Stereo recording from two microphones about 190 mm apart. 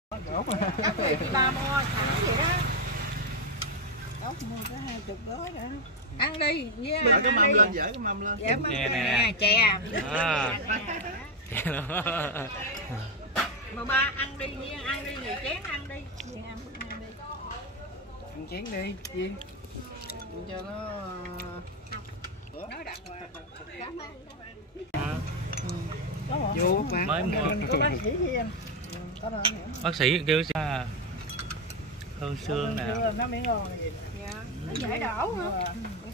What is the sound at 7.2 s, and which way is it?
Speech, 45° right (ahead or behind).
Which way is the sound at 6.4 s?
55° left (ahead or behind).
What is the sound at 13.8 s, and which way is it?
Speech, 10° left (ahead or behind).